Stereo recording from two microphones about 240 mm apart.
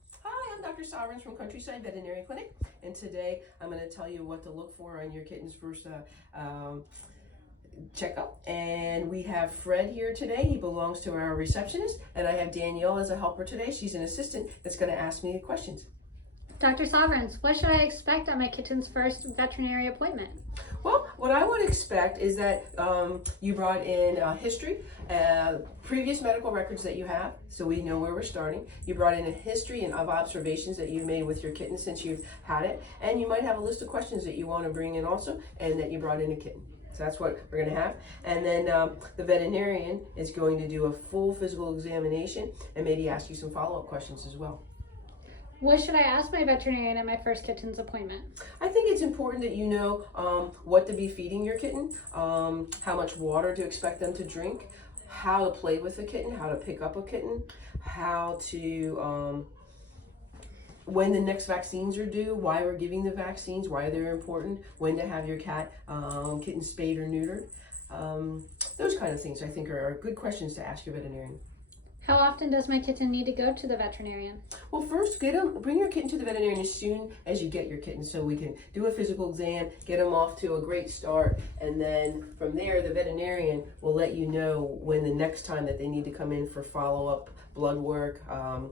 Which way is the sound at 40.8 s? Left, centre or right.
Centre.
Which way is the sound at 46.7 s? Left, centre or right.
Right.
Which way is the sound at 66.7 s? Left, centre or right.
Centre.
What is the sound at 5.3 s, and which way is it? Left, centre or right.
Speech, centre.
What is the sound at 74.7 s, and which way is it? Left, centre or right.
Speech, centre.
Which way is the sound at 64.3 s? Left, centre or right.
Right.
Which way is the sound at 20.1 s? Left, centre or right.
Centre.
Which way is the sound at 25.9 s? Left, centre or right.
Centre.